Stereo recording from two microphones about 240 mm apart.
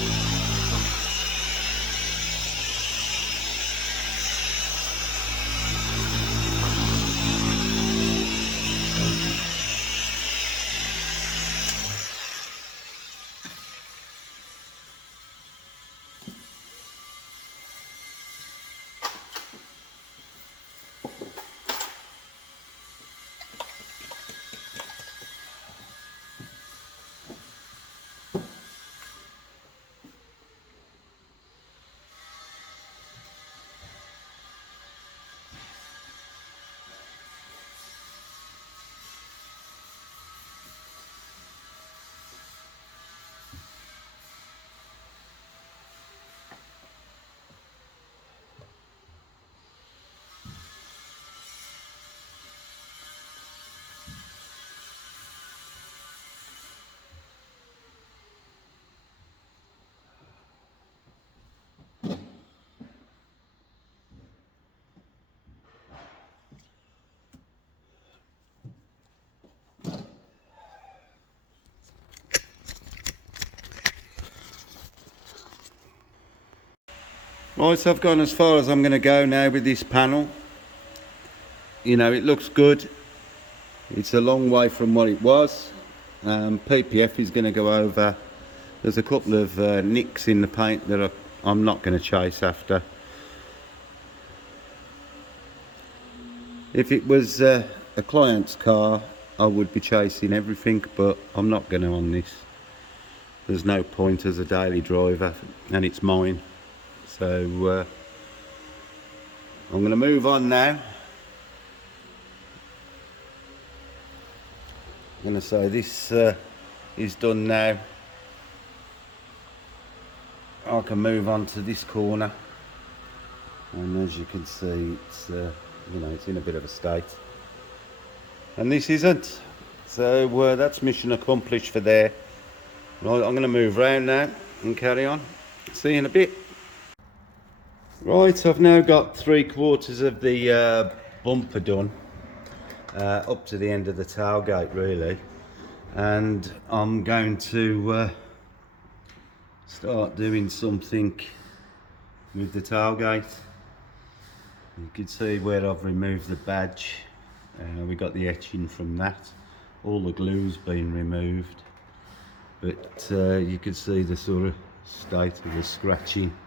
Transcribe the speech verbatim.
Right, so I've gone as far as I'm going to go now with this panel. You know, it looks good. It's a long way from what it was. Um, P P F is going to go over. There's a couple of uh, nicks in the paint that are, I'm not going to chase after. If it was uh, a client's car, I would be chasing everything, but I'm not going to on this. There's no point as a daily driver, and it's mine. So uh, I'm going to move on now. I'm going to say this uh, is done now. I can move on to this corner, and as you can see, it's uh, you know, it's in a bit of a state, and this isn't. So uh, that's mission accomplished for there. Right, I'm going to move round now and carry on. See you in a bit. Right, so I've now got three quarters of the uh, bumper done, uh, up to the end of the tailgate really, and I'm going to uh, start doing something with the tailgate. You can see where I've removed the badge. Uh, we got the etching from that. All the glue's been removed, but uh, you can see the sort of state of the scratching.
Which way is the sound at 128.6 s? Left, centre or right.
Centre.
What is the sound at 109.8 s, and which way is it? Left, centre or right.
Speech, centre.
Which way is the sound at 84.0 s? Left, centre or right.
Centre.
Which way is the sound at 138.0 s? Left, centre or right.
Centre.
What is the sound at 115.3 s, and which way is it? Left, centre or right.
Speech, centre.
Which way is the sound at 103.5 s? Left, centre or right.
Centre.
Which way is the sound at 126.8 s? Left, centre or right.
Centre.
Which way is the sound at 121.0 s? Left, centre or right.
Centre.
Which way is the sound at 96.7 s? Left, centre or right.
Centre.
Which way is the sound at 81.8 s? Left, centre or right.
Centre.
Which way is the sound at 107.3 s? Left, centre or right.
Centre.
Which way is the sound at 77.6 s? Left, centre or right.
Centre.